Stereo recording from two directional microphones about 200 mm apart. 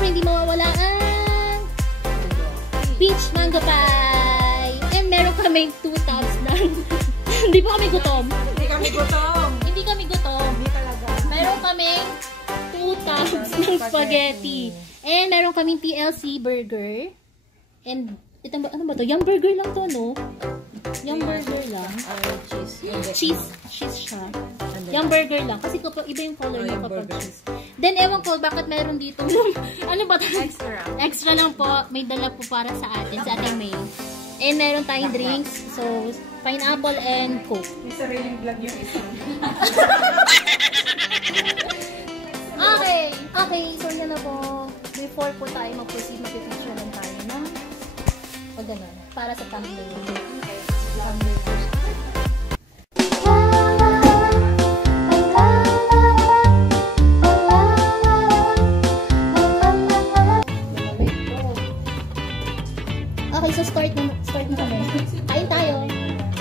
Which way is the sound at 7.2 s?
35° left (ahead or behind).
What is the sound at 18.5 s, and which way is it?
A woman's voice, 35° left (ahead or behind).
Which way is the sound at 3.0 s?
35° left (ahead or behind).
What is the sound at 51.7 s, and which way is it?
Music, centre (ahead or behind).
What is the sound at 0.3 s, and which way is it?
Music, 35° left (ahead or behind).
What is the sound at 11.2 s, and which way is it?
Music, 20° left (ahead or behind).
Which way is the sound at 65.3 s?
15° left (ahead or behind).